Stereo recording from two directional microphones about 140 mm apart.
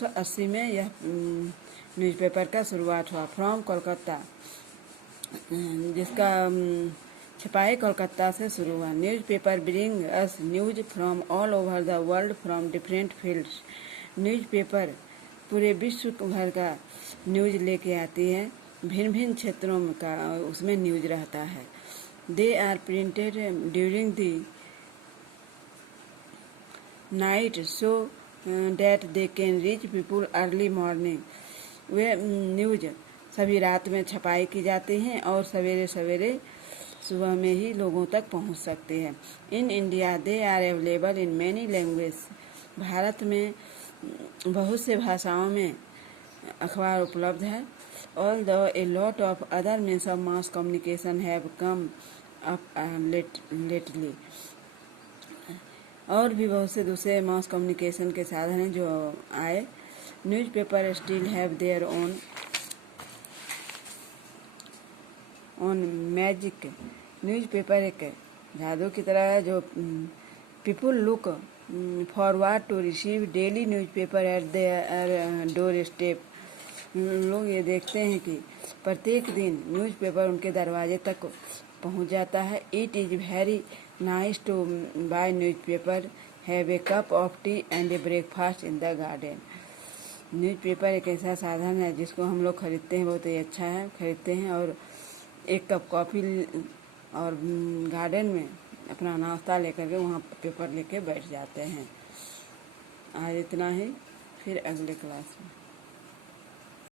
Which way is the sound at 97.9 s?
30° right (ahead or behind).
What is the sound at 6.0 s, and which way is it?
Speech, 45° right (ahead or behind).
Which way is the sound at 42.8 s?
45° right (ahead or behind).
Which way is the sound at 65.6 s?
30° right (ahead or behind).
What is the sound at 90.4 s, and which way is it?
Speech, 30° right (ahead or behind).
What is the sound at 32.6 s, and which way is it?
A woman's voice, 45° right (ahead or behind).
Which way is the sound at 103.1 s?
40° right (ahead or behind).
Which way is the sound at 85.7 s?
30° right (ahead or behind).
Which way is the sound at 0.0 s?
40° right (ahead or behind).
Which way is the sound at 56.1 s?
45° right (ahead or behind).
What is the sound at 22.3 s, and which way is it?
A woman's voice, 45° right (ahead or behind).